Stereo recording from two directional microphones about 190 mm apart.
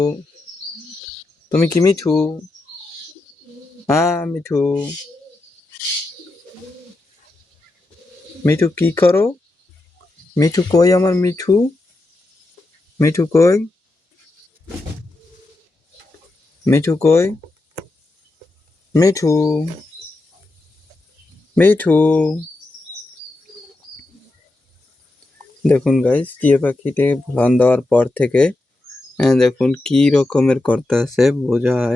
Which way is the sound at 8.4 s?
15° left (ahead or behind).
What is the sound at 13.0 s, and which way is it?
Speech, 15° left (ahead or behind).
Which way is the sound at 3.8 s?
15° left (ahead or behind).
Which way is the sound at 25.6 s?
5° left (ahead or behind).